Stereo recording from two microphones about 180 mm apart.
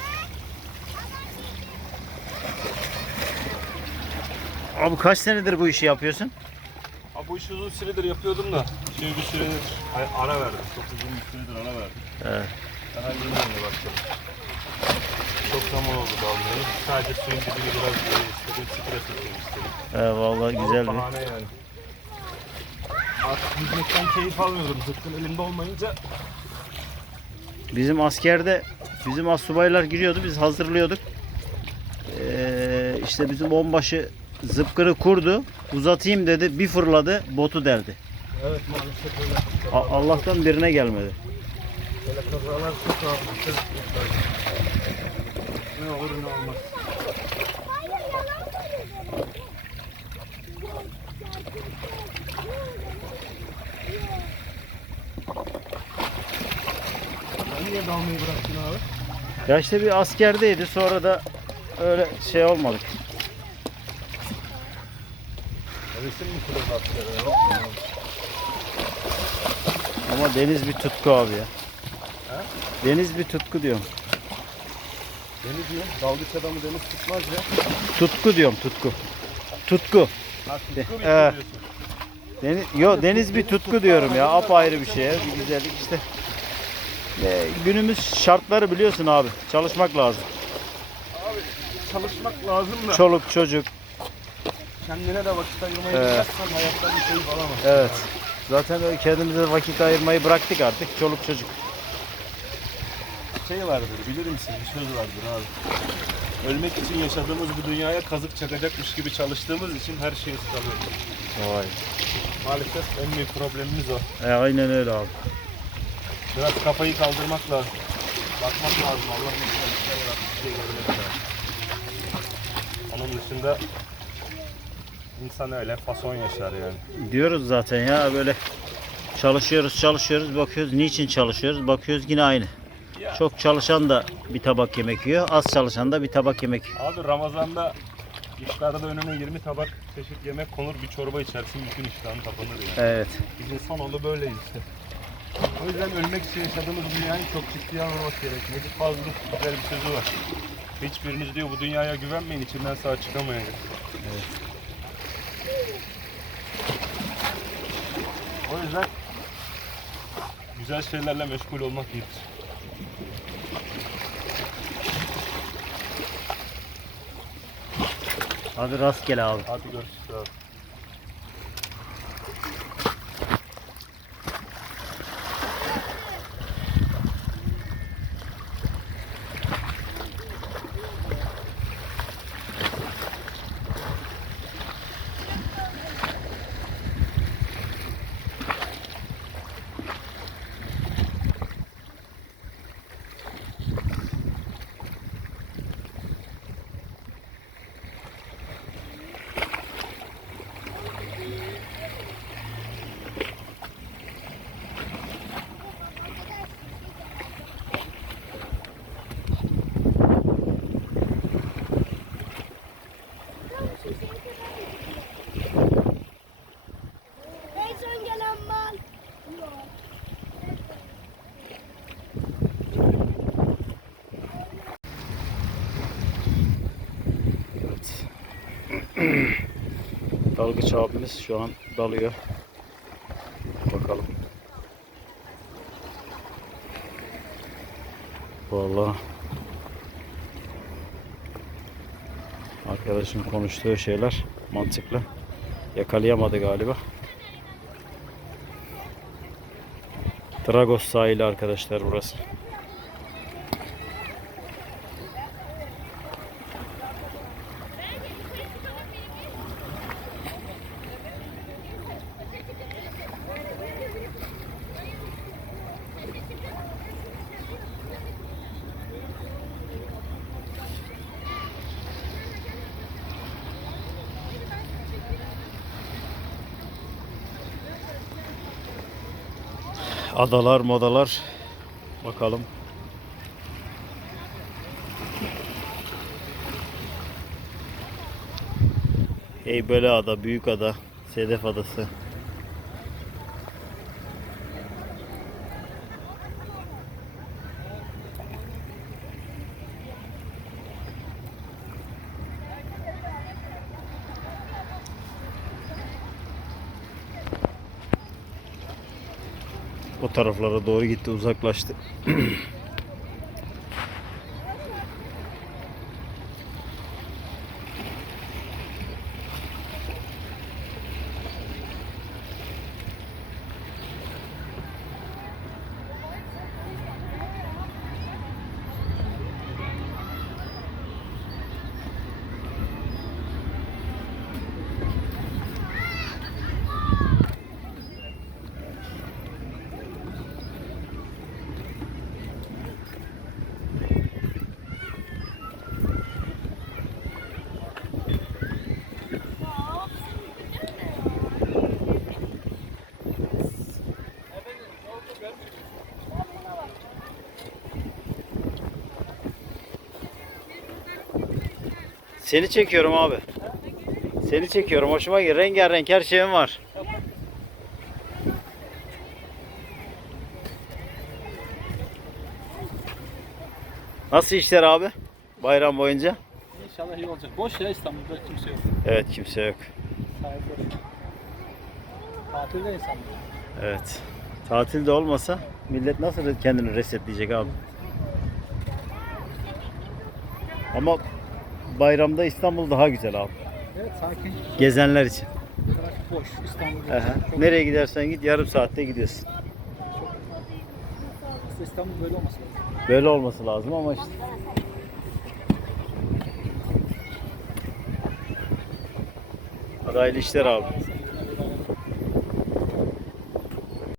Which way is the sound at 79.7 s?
Centre (ahead or behind).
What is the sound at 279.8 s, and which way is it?
A man's voice, 5° right (ahead or behind).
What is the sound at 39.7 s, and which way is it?
Speech, 15° right (ahead or behind).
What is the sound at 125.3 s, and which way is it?
Speech, 10° right (ahead or behind).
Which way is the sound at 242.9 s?
Centre (ahead or behind).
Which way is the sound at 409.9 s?
5° right (ahead or behind).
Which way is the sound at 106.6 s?
15° right (ahead or behind).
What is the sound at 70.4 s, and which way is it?
Speech, centre (ahead or behind).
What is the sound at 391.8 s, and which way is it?
Speech, 5° left (ahead or behind).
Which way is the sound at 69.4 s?
5° left (ahead or behind).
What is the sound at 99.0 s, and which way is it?
Speech, 5° left (ahead or behind).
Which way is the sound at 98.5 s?
10° right (ahead or behind).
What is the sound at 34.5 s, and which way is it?
Speech, 5° right (ahead or behind).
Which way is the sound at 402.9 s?
10° left (ahead or behind).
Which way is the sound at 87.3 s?
5° left (ahead or behind).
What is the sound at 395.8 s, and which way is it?
Speech, 65° left (ahead or behind).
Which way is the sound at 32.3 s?
10° right (ahead or behind).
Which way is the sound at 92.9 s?
10° left (ahead or behind).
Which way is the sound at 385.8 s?
15° left (ahead or behind).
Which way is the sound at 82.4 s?
5° left (ahead or behind).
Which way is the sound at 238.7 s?
Centre (ahead or behind).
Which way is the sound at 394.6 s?
Centre (ahead or behind).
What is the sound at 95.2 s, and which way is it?
Speech, centre (ahead or behind).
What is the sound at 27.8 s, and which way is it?
Speech, centre (ahead or behind).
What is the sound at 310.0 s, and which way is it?
Speech, 5° right (ahead or behind).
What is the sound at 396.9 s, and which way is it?
Speech, 5° left (ahead or behind).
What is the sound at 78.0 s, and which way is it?
Speech, 5° left (ahead or behind).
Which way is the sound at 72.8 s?
10° left (ahead or behind).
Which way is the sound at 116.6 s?
Centre (ahead or behind).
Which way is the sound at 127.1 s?
10° left (ahead or behind).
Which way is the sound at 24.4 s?
10° right (ahead or behind).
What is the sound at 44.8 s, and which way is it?
Boat, 75° left (ahead or behind).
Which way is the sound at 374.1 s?
5° right (ahead or behind).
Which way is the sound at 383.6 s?
Centre (ahead or behind).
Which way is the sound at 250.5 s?
Centre (ahead or behind).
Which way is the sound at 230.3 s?
Centre (ahead or behind).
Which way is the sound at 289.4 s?
5° right (ahead or behind).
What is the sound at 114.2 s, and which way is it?
Speech, 5° left (ahead or behind).